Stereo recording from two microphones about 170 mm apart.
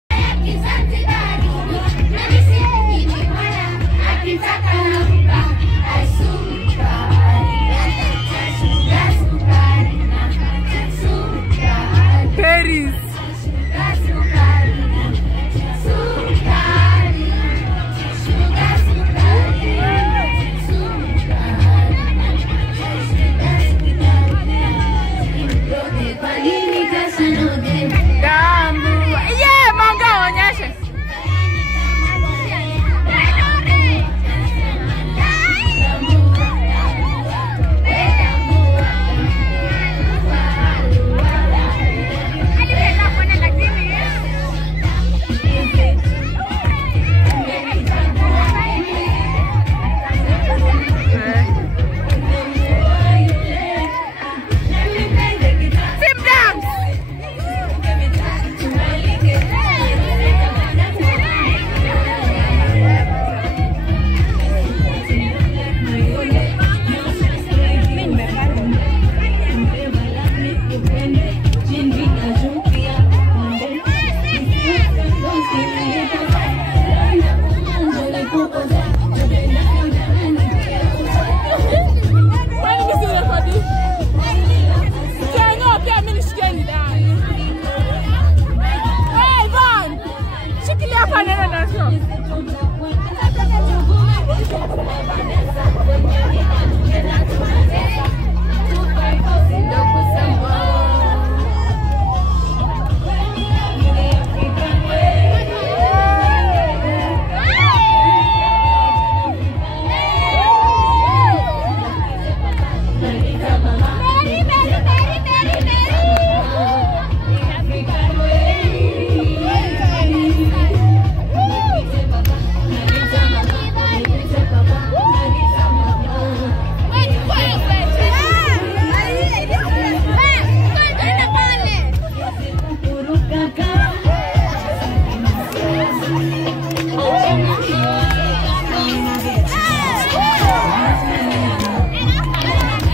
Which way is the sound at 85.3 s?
35° right (ahead or behind).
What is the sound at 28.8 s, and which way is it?
Music, 10° right (ahead or behind).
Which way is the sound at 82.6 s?
40° right (ahead or behind).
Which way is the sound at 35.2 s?
Centre (ahead or behind).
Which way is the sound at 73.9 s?
50° left (ahead or behind).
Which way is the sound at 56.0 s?
5° left (ahead or behind).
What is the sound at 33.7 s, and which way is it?
Music, 60° left (ahead or behind).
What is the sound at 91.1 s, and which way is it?
Music, 10° right (ahead or behind).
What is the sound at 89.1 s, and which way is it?
Music, 35° right (ahead or behind).